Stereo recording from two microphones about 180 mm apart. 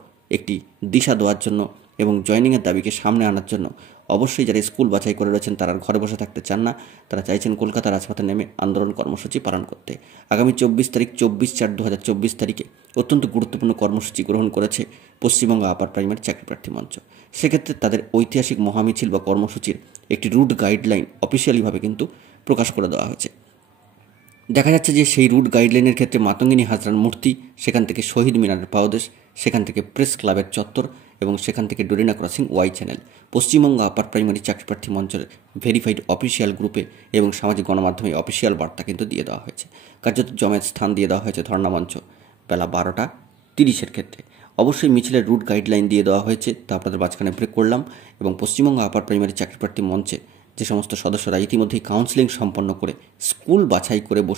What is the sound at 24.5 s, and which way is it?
Speech, 50° right (ahead or behind).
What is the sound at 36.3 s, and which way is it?
Speech, 45° right (ahead or behind).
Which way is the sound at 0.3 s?
45° right (ahead or behind).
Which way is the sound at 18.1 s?
40° right (ahead or behind).